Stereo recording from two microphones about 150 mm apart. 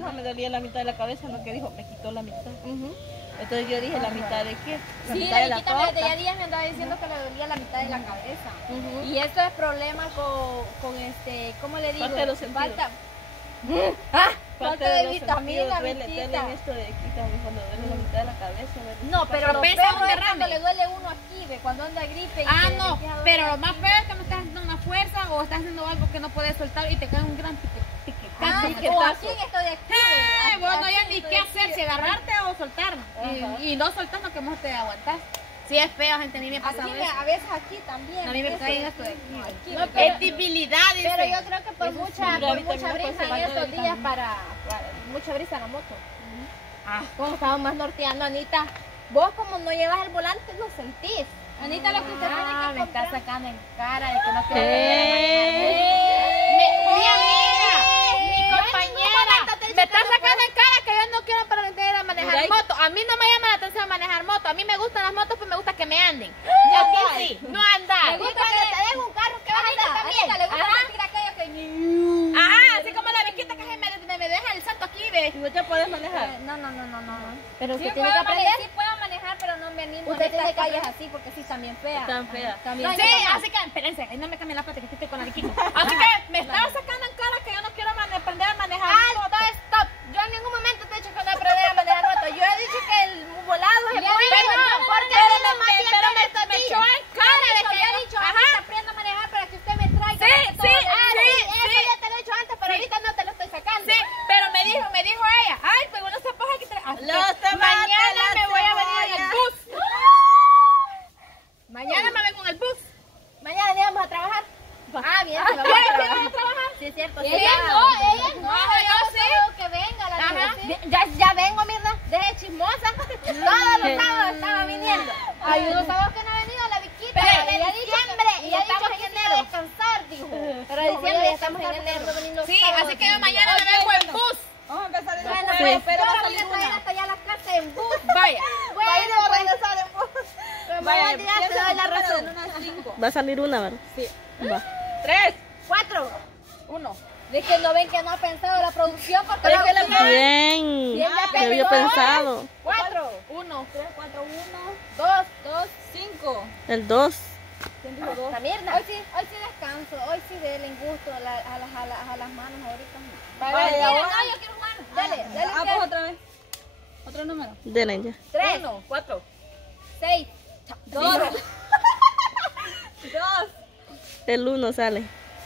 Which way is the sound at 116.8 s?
10° right (ahead or behind).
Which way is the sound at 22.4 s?
15° left (ahead or behind).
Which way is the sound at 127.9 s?
10° right (ahead or behind).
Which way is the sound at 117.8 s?
30° left (ahead or behind).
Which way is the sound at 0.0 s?
Centre (ahead or behind).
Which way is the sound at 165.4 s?
25° right (ahead or behind).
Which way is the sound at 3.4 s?
Centre (ahead or behind).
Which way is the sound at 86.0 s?
10° left (ahead or behind).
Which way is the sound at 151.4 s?
10° left (ahead or behind).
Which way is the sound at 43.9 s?
15° right (ahead or behind).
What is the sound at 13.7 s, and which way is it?
Speech, 10° right (ahead or behind).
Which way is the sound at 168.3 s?
10° right (ahead or behind).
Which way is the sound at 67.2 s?
5° left (ahead or behind).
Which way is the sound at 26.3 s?
10° left (ahead or behind).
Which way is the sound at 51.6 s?
25° left (ahead or behind).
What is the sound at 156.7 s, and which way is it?
Speech, 5° left (ahead or behind).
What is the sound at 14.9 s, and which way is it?
A woman's voice, 20° left (ahead or behind).